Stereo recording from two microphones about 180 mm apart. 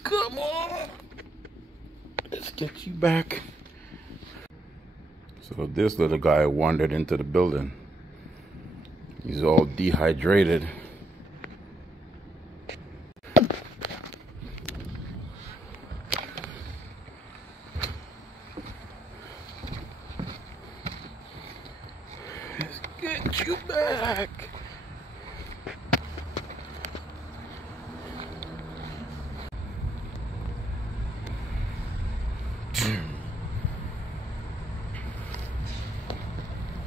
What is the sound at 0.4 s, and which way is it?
A child's voice, 30° left (ahead or behind).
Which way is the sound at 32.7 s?
5° left (ahead or behind).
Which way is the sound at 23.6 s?
20° left (ahead or behind).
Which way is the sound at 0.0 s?
25° left (ahead or behind).